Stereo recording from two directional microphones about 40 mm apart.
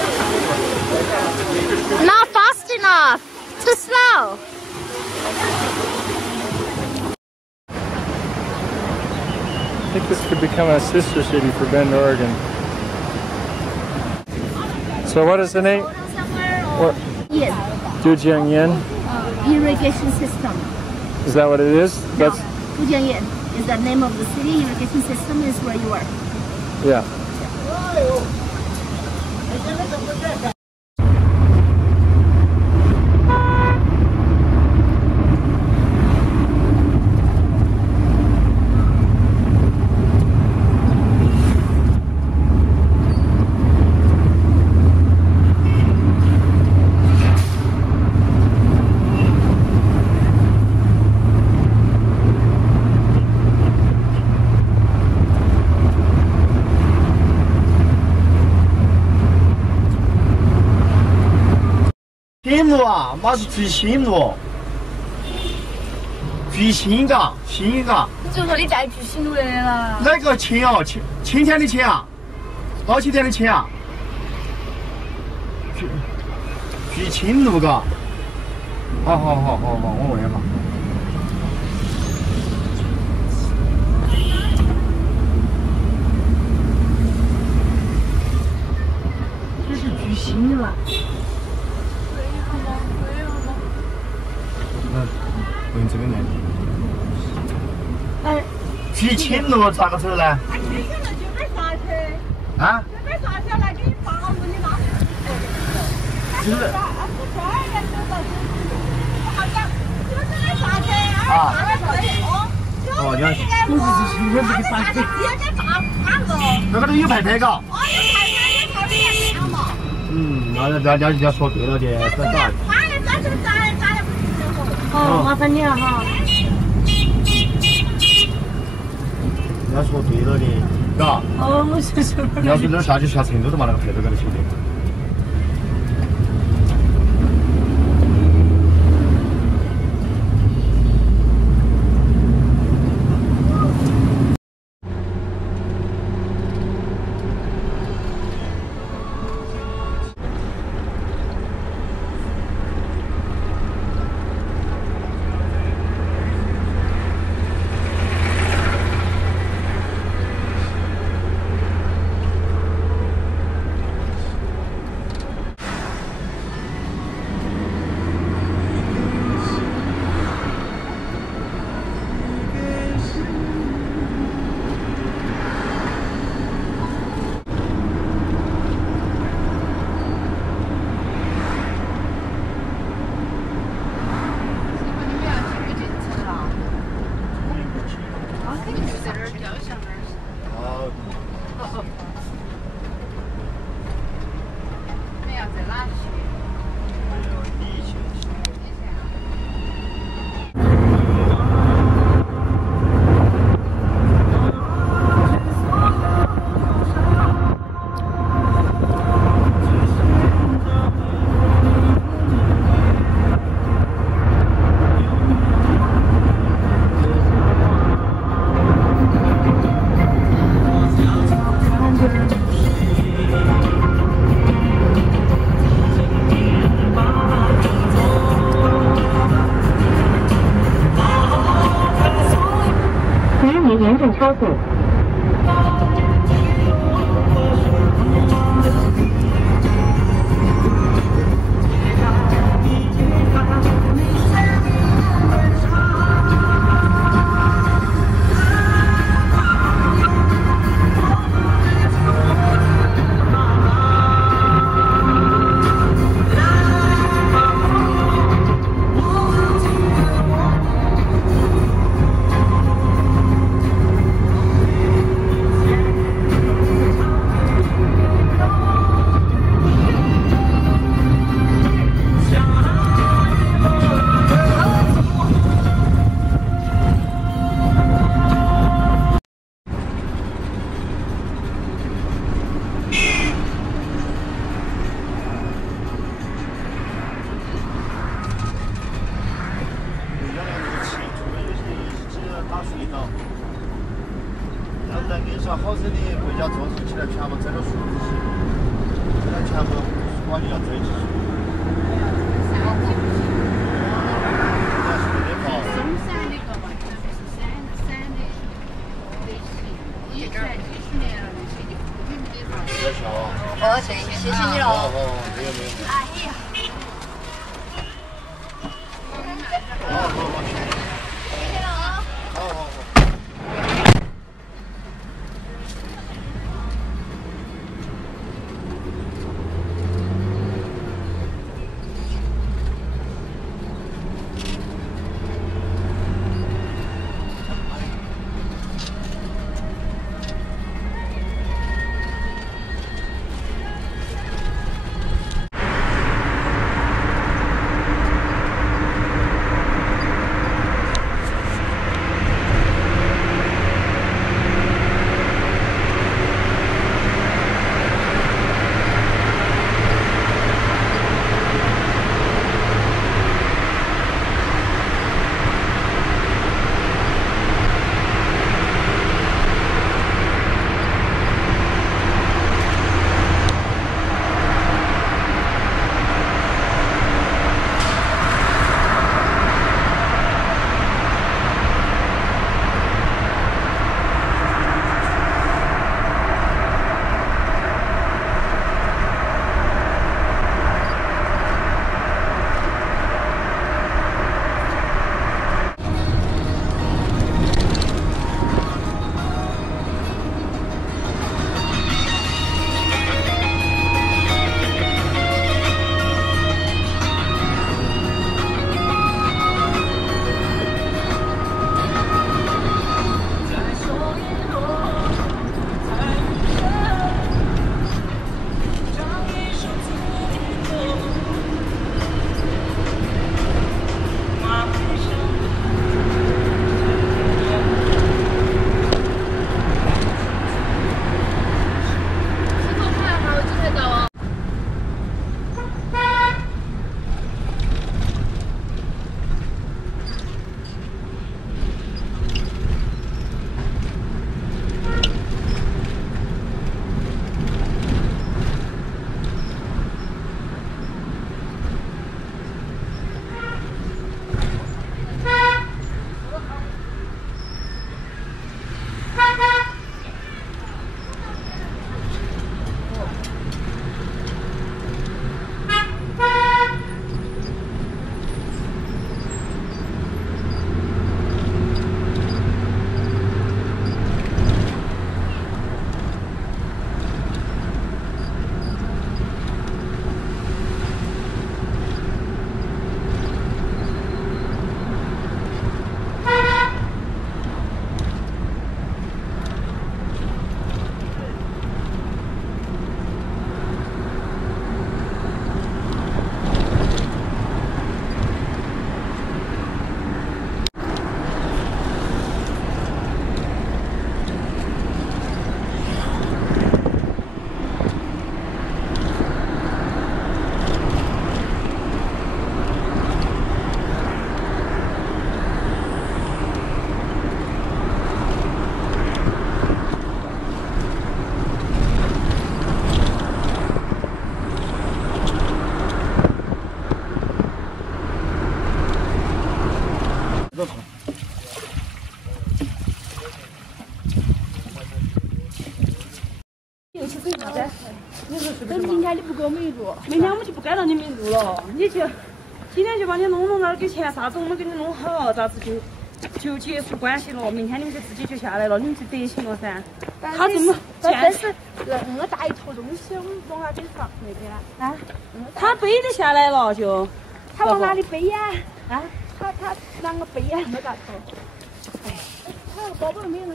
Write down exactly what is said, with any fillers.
Not fast enough. Too slow. I think this could become a sister city for Bend, Oregon. So what is the name? What? Yin. Dujiang Yin? Uh, irrigation system. Is that what it is? No. That's Dujiang Yin is the name of the city. Irrigation system is where you are. Yeah. 힘으로 마주 주심으로 주신가 신가就说你在举行路的人了那个钱哦前前天的钱啊好几天的钱啊举举行路个好好好好好我问一下这是举行了问这个呢？哎，举行路咋个走呢？哎，举行路就该刹车。啊？就该刹车来给你放好你那。是。啊，不转也走到这里，好像就是该刹车，啊，刹车哦。哦，你看，不是是是我这个刹车。也该打打个。那个都有排队个。哦，有排队，有排队也看嘛。嗯，那人家人家说对了的，这咋？快点，咱这个咱咱也不是最后。哦，麻烦你了哈。人家说对了的，嘎。哦，是是。要是那下去下成都都把那个排队给他修的。严重超速。 咱们跟你说，好车的国家做事起来全部整个数字系，全部管理要在一起。松山那个嘛，那不是山山的那些，也才几十年了，那些就不用得啥。谢谢啊！好，谢谢，谢谢你了。好好，没有没有。哎呀。好好好，谢谢。谢谢了啊。好好好。 等今天你不给我们录，明天我们就不该让你们录了。你就今天就把你弄弄那给钱啥子我们给你弄好，咋子就就结束关系了。明天你们就自己就下来了，你们就得行了噻。他这么但是那么大一坨东西，我们往哪背上那边啊？啊？他背得下来了就。他往哪里背呀？啊？他他啷个背呀？那大坨？哎，他那个包包没有。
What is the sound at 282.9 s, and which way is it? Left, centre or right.
Crow, left.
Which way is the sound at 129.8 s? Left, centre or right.
Centre.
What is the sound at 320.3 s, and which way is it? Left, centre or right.
Vehicle, centre.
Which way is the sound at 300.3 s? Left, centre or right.
Centre.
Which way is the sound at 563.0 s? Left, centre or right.
Centre.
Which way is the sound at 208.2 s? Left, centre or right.
Centre.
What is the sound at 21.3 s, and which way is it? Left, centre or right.
Speech, centre.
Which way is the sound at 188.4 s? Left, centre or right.
Centre.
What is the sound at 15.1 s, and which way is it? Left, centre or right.
Speech, centre.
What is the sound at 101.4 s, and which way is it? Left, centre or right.
Vehicle, centre.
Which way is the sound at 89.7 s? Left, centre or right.
Centre.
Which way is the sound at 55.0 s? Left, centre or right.
Centre.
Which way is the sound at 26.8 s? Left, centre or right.
Centre.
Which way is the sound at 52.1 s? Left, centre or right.
Centre.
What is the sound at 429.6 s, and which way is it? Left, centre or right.
Vehicle, right.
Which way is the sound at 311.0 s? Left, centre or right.
Centre.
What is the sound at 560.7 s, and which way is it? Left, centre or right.
Speech, centre.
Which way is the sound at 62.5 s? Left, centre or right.
Centre.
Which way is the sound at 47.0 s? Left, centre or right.
Centre.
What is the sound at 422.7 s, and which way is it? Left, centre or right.
Vehicle, centre.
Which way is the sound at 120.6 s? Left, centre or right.
Centre.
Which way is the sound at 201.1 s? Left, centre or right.
Centre.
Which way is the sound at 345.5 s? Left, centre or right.
Centre.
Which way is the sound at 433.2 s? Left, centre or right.
Right.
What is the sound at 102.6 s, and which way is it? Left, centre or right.
Speech, centre.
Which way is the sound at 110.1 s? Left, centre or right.
Centre.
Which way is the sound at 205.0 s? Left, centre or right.
Centre.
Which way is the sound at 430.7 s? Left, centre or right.
Left.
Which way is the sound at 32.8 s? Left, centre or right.
Centre.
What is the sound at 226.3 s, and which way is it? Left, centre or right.
Music, centre.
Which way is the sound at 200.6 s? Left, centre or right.
Centre.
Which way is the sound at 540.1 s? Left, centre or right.
Centre.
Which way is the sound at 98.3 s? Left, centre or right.
Centre.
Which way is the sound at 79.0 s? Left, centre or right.
Centre.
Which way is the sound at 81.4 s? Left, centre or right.
Centre.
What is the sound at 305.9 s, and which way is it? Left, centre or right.
Music, centre.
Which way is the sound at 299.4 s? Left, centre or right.
Right.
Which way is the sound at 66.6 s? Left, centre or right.
Centre.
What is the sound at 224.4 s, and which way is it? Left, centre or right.
Music, centre.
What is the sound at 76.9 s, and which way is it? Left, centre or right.
A man's voice, centre.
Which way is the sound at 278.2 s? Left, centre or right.
Centre.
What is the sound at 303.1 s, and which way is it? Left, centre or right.
Vehicle, left.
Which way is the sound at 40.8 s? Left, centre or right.
Centre.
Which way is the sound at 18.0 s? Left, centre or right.
Centre.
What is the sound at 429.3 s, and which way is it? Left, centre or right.
Boat, right.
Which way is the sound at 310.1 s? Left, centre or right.
Centre.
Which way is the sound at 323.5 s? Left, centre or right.
Centre.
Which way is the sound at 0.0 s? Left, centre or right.
Centre.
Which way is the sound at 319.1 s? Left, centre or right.
Centre.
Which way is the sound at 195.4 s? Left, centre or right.
Left.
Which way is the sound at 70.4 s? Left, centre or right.
Centre.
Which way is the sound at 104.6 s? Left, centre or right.
Centre.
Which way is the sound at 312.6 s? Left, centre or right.
Centre.